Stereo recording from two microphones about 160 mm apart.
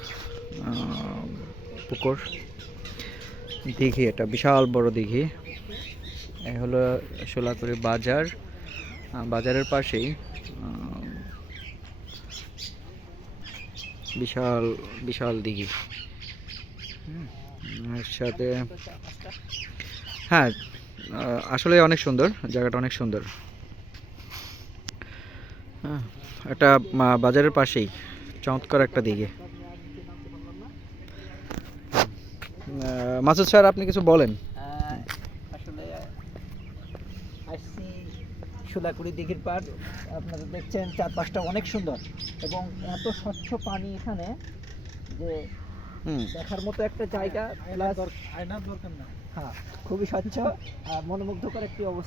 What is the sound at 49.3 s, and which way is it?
Speech, 25° right (ahead or behind).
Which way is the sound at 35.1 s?
Centre (ahead or behind).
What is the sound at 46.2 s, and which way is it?
Speech, centre (ahead or behind).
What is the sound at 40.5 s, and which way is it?
Speech, 30° left (ahead or behind).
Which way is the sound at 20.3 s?
10° left (ahead or behind).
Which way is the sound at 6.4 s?
Centre (ahead or behind).